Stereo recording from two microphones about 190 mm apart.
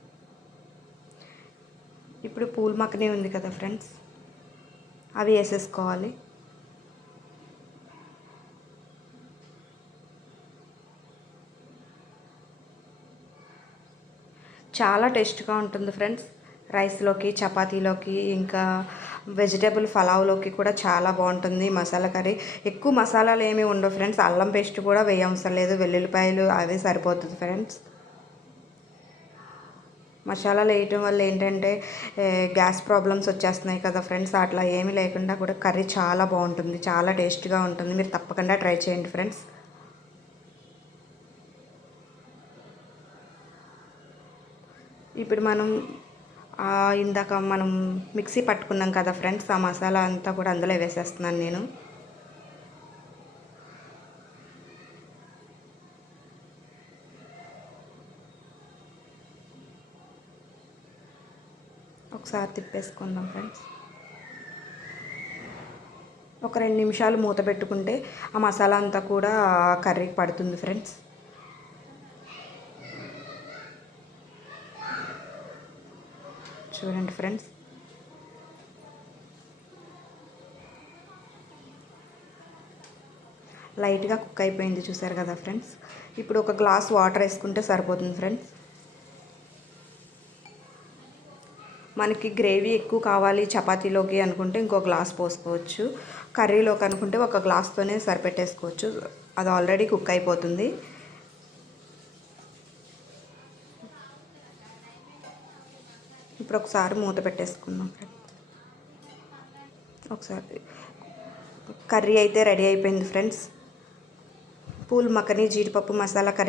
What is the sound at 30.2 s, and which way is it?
A woman's voice, 15° left (ahead or behind).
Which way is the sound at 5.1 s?
15° left (ahead or behind).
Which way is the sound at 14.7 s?
5° left (ahead or behind).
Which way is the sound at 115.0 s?
5° left (ahead or behind).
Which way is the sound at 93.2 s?
5° left (ahead or behind).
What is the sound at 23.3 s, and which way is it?
A woman's voice, 10° left (ahead or behind).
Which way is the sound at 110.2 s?
10° left (ahead or behind).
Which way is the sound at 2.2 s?
15° left (ahead or behind).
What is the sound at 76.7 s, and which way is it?
A woman's voice, 10° left (ahead or behind).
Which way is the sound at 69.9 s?
15° left (ahead or behind).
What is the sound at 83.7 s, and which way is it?
A woman's voice, 15° left (ahead or behind).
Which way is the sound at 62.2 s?
15° left (ahead or behind).